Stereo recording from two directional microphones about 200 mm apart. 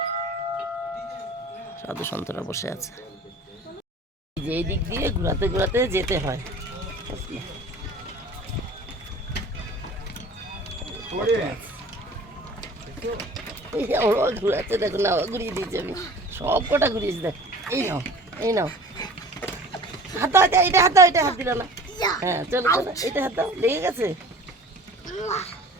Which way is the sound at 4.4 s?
10° right (ahead or behind).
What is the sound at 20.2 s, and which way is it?
Speech, 15° right (ahead or behind).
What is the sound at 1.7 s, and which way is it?
Speech, 10° left (ahead or behind).